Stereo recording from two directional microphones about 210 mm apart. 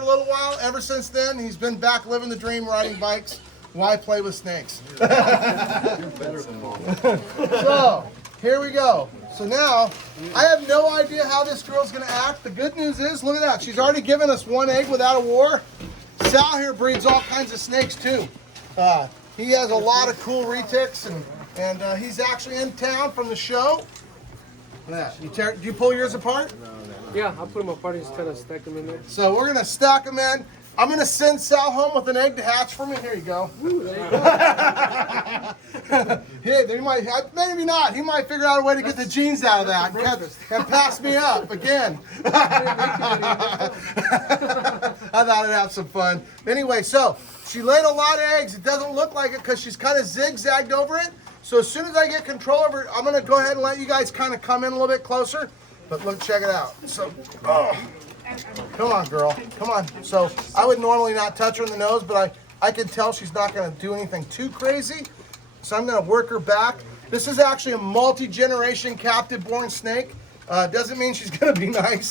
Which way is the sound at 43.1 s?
15° right (ahead or behind).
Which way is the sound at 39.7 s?
15° right (ahead or behind).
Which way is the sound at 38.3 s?
Centre (ahead or behind).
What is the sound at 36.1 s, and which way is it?
A man's voice, 25° right (ahead or behind).